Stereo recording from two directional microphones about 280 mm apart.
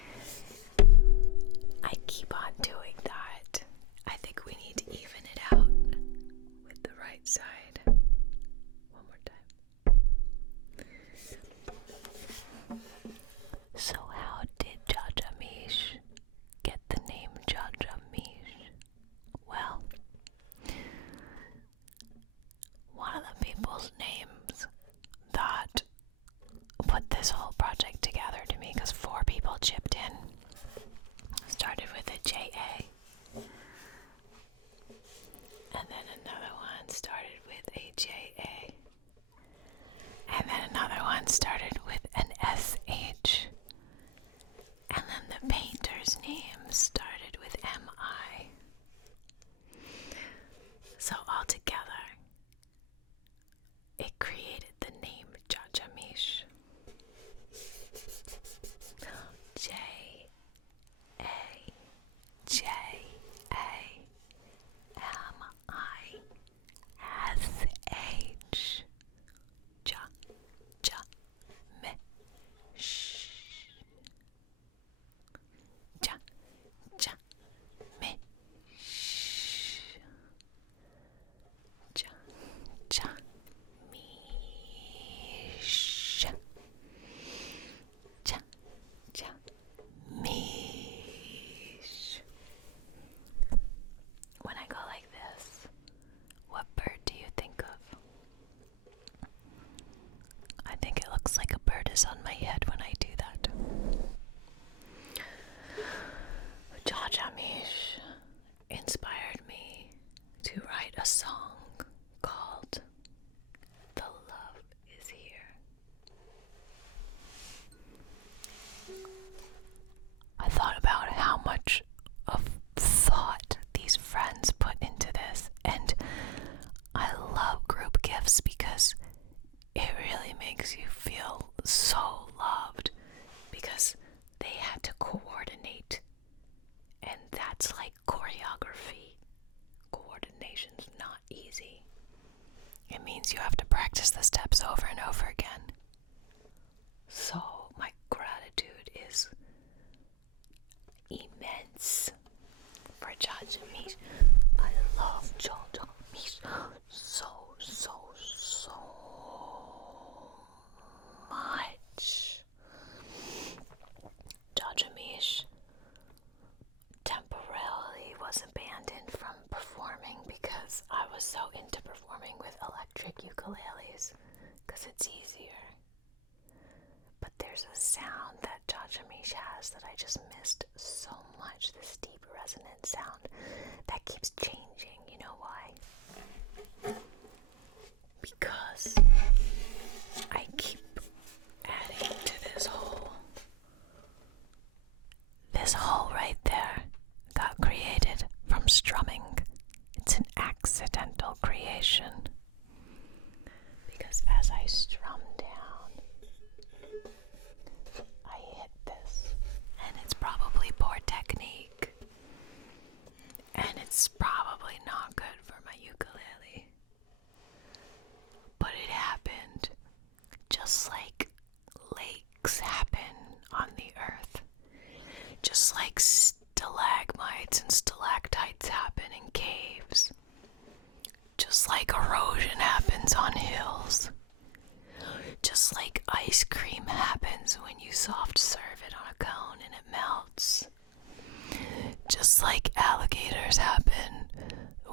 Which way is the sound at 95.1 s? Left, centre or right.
Centre.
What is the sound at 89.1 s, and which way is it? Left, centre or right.
Whispering, left.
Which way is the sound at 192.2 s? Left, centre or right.
Right.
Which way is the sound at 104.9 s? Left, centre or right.
Centre.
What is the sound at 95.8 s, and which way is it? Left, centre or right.
Whispering, left.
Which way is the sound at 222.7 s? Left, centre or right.
Right.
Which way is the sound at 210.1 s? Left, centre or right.
Right.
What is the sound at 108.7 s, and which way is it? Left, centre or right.
Whispering, left.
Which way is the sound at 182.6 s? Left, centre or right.
Centre.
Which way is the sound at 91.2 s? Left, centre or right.
Right.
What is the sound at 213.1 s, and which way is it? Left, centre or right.
Whispering, left.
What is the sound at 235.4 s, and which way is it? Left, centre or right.
Whispering, left.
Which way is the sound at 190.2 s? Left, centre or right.
Right.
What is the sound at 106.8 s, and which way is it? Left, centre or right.
Whispering, centre.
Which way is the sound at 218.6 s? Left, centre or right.
Right.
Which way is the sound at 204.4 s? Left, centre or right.
Centre.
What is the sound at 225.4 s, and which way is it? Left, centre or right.
Whispering, left.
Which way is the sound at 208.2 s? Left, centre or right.
Centre.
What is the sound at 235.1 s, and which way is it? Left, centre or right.
Whispering, left.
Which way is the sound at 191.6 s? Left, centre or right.
Right.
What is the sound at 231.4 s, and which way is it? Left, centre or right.
Whispering, right.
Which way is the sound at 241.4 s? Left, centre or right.
Right.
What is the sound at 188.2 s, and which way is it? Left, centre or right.
Whispering, right.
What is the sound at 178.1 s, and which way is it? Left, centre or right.
Whispering, centre.